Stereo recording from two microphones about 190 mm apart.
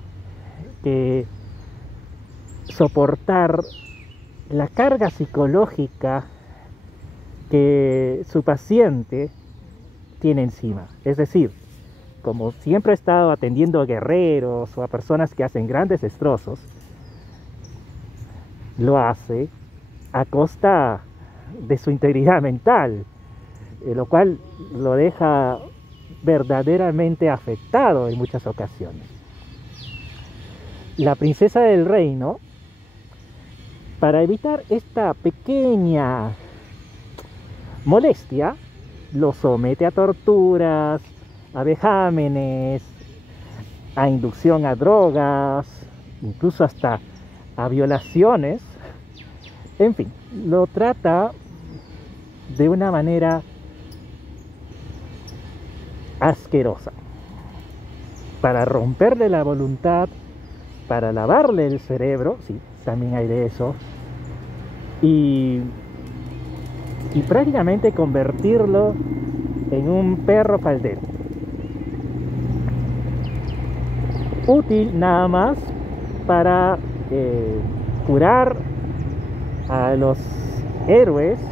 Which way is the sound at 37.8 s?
5° left (ahead or behind).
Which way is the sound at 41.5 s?
5° left (ahead or behind).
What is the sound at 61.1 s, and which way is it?
Speech, 20° left (ahead or behind).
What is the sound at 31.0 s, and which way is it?
Speech, 10° right (ahead or behind).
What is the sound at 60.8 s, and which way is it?
Speech, 15° left (ahead or behind).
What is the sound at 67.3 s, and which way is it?
Speech, 10° left (ahead or behind).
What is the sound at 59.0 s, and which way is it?
Speech, 5° left (ahead or behind).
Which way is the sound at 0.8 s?
Centre (ahead or behind).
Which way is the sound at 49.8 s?
10° left (ahead or behind).